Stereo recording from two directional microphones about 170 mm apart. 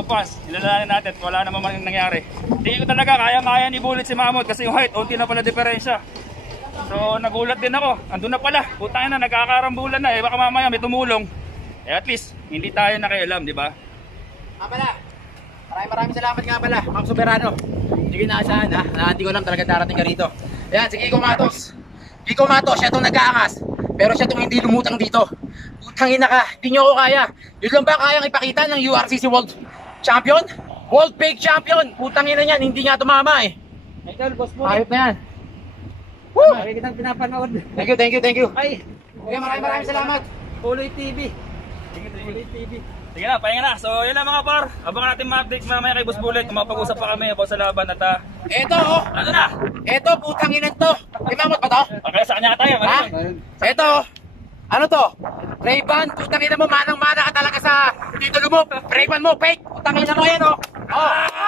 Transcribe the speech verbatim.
Pas, ilalanin natin, wala naman nangyari. Hindi ko talaga kaya-kaya ni Bullet si Mammoth kasi yung height, unti na pala diferensya. So nagulat din ako, andun na pala, putang na, nagkakarambulan na eh, baka mamaya may tumulong. Eh at least, hindi tayo nakialam, di ba? Ah pala, maraming maraming salamat nga pala, Ma'am Soberano. Sige na saan ha, na hindi ko lang talaga darating ka rito. Ayan, si Kiko Matos. Kiko Matos, siya itong nag-aangas, pero siya itong hindi lumutang dito. Putang ina ka, hindi nyo ako kaya. Yun lang ba kayang ipakita ng U R C C World Champion? World Big Champion! Putang ina yan, hindi nga tumama eh. Michael, boss mo. Ayop na yan. Woo! Ay, kitang pinapanood. Thank you, thank you, thank you. Ay, okay, maraming maraming salamat. Puloy T V. Puloy T V. Sige na, pahinga na. So, yun lang mga par. Abangan natin ma-update mamaya kay Boss Bullet. Kung mapag-usap pa kami about sa laban at uh, eto oh. Ano na? Eto, putang ina to. May Mammoth ba to? Okay, sa kanya tayo. Ha? Eto. Ano to? Ray-Ban, putang ina mo, manang-mana ka talaga sa titulo mo. Ray-Ban mo, fake. Putang ina mo yan oh. Oh.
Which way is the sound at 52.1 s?
40° right (ahead or behind).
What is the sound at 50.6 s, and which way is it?
Speech, 10° left (ahead or behind).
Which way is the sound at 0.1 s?
Centre (ahead or behind).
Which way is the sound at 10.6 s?
5° left (ahead or behind).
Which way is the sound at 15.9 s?
10° right (ahead or behind).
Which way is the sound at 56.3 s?
10° left (ahead or behind).